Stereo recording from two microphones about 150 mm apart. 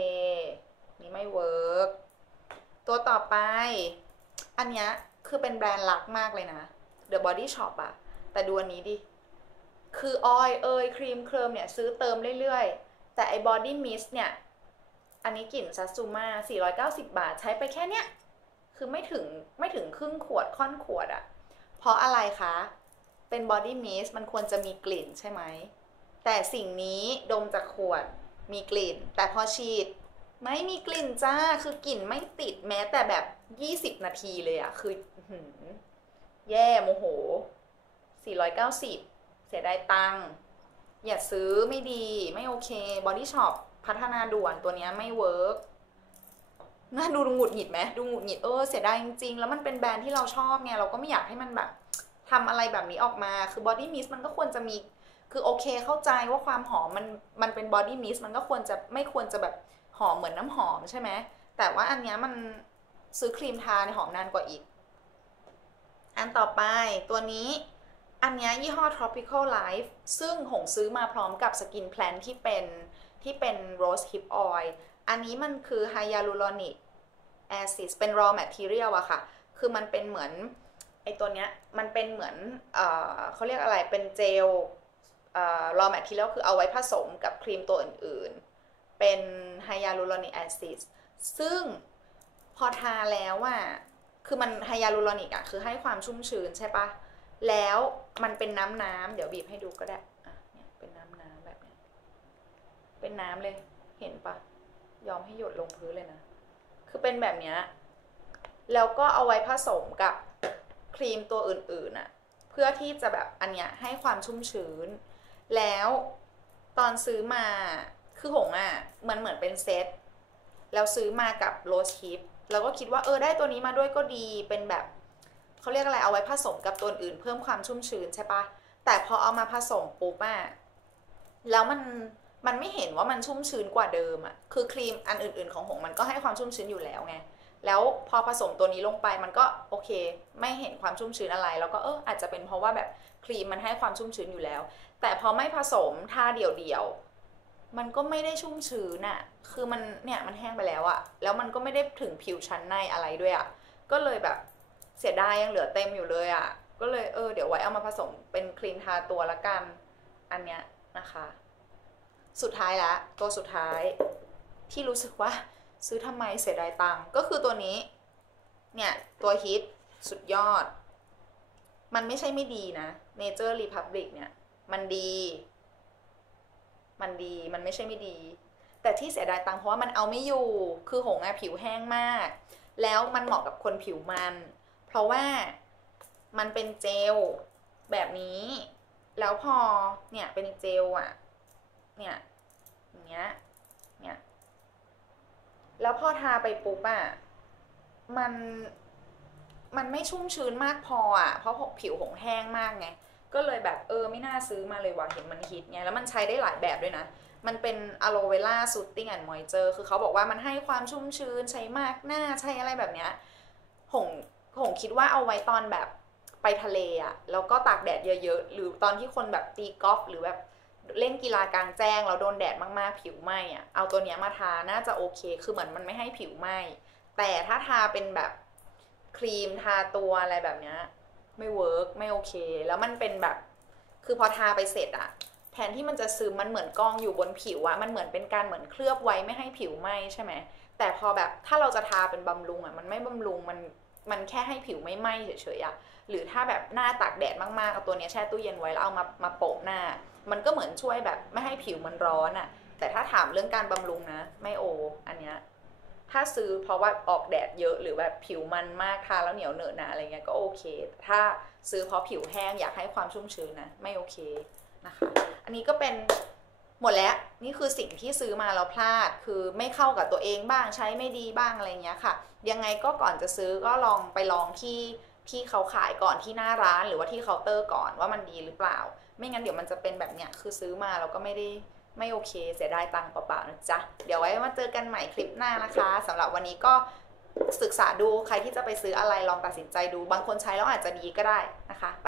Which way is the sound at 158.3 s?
Centre (ahead or behind).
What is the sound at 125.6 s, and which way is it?
A woman's voice, centre (ahead or behind).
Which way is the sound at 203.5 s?
5° right (ahead or behind).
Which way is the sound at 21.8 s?
Centre (ahead or behind).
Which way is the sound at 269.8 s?
Centre (ahead or behind).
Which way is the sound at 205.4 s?
Centre (ahead or behind).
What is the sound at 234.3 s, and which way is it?
A woman's voice, centre (ahead or behind).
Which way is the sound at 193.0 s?
5° left (ahead or behind).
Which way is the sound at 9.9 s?
Centre (ahead or behind).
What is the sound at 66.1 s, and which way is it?
A woman's voice, centre (ahead or behind).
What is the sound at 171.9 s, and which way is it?
A woman's voice, centre (ahead or behind).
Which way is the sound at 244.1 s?
Centre (ahead or behind).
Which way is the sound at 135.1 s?
Centre (ahead or behind).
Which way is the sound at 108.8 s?
5° right (ahead or behind).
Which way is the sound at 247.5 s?
Centre (ahead or behind).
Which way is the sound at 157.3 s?
Centre (ahead or behind).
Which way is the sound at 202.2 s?
Centre (ahead or behind).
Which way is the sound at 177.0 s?
Centre (ahead or behind).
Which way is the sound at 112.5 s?
5° right (ahead or behind).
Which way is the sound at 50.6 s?
Centre (ahead or behind).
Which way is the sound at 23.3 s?
Centre (ahead or behind).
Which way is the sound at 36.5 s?
5° left (ahead or behind).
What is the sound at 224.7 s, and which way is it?
A woman's voice, centre (ahead or behind).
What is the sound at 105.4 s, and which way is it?
Speech, 10° left (ahead or behind).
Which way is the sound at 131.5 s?
Centre (ahead or behind).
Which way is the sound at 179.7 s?
Centre (ahead or behind).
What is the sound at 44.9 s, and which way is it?
Speech, centre (ahead or behind).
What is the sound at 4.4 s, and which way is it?
A woman's voice, centre (ahead or behind).